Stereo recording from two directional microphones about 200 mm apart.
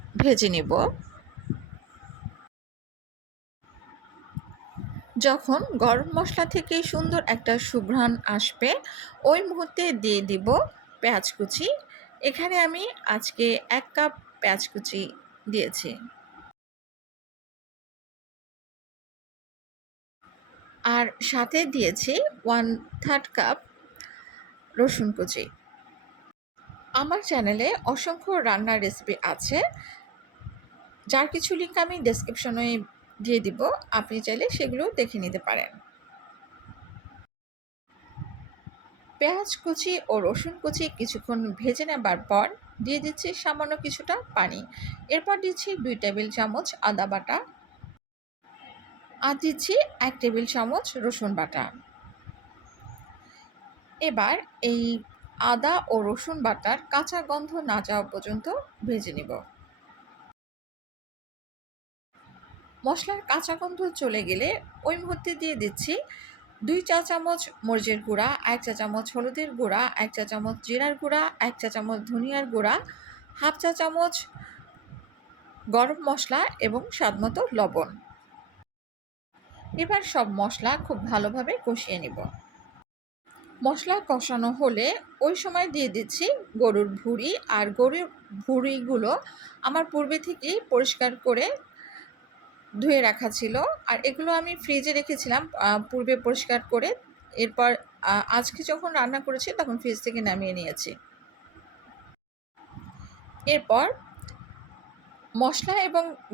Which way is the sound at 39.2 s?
25° right (ahead or behind).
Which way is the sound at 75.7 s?
30° right (ahead or behind).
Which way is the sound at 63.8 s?
25° right (ahead or behind).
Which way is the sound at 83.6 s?
25° right (ahead or behind).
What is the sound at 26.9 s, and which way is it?
Speech, 25° right (ahead or behind).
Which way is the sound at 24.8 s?
30° right (ahead or behind).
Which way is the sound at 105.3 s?
20° right (ahead or behind).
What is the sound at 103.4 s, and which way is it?
A woman's voice, 25° right (ahead or behind).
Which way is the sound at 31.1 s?
25° right (ahead or behind).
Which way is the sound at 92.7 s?
25° right (ahead or behind).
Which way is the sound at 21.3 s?
25° right (ahead or behind).